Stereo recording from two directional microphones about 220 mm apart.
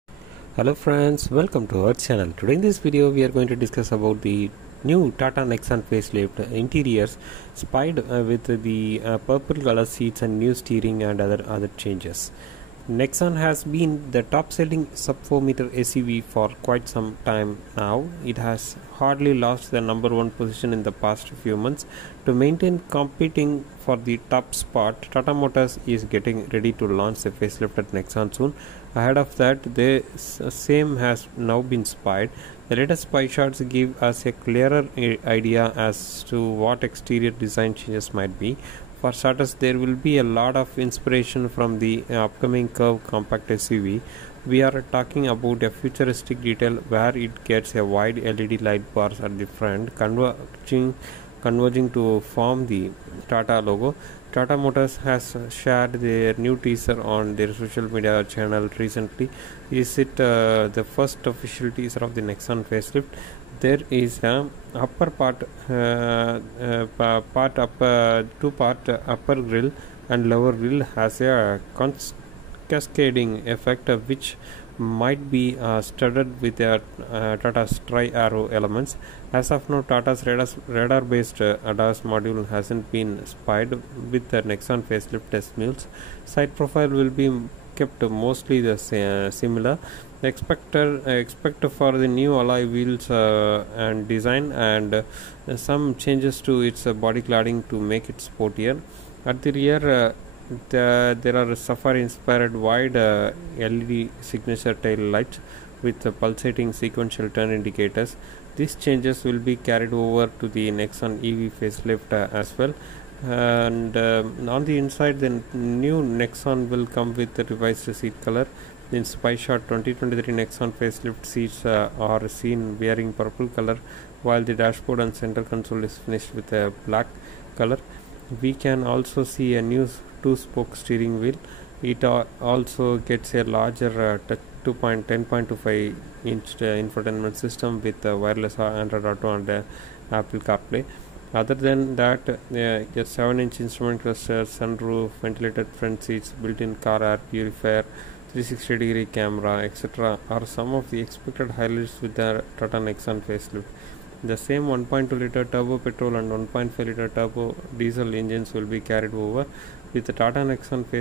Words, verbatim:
Hello friends, welcome to our channel. Today in this video we are going to discuss about the new Tata Nexon facelift interiors spied uh, with the uh, purple color seats and new steering and other other changes. Nexon has been the top selling sub four meter S U V for quite some time now. It has hardly lost the number one position in the past few months. To maintain competing for the top spot, Tata Motors is getting ready to launch a facelifted Nexon soon. Ahead of that, the same has now been spied. The latest spy shots give us a clearer idea as to what exterior design changes might be. For starters, there will be a lot of inspiration from the upcoming Curve compact S U V. We are talking about a futuristic detail where it gets a wide L E D light bars at the front, converging, converging to form the Tata logo. Tata Motors has shared their new teaser on their social media channel recently. Is it uh, the first official teaser of the Nexon facelift? There is a upper part, uh, uh, part upper two part uh, upper grille and lower grille has a cascading effect, uh, which might be uh, studded with a uh, Tata's tri-arrow elements. As of now, Tata's radar-based uh, A D A S module hasn't been spied with the Nexon facelift test mules. Side profile will be kept mostly the uh, similar. The expected uh, expect for the new alloy wheels uh, and design and uh, some changes to its uh, body cladding to make it sportier. At the rear, uh, the, there are Safari inspired wide uh, L E D signature tail lights with uh, pulsating sequential turn indicators. These changes will be carried over to the Nexon E V facelift uh, as well. And uh, on the inside, the new Nexon will come with the revised seat color. In spy shot, twenty twenty-three Nexon facelift seats uh, are seen wearing purple color, while the dashboard and center console is finished with a black color. We can also see a new two-spoke steering wheel. It uh, also gets a larger uh, ten point two five inch uh, infotainment system with uh, wireless Android Auto and uh, Apple CarPlay. Other than that, uh, a seven inch instrument cluster, sunroof, ventilated front seats, built-in car air purifier, three sixty degree camera, et cetera are some of the expected highlights with the Tata Nexon facelift. The same one point two liter turbo petrol and one point five liter turbo diesel engines will be carried over with the Tata Nexon facelift.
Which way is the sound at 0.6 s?
45° right (ahead or behind).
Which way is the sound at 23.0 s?
40° right (ahead or behind).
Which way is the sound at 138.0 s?
40° right (ahead or behind).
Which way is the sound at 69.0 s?
40° right (ahead or behind).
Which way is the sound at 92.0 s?
40° right (ahead or behind).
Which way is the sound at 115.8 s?
40° right (ahead or behind).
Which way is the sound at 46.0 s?
45° right (ahead or behind).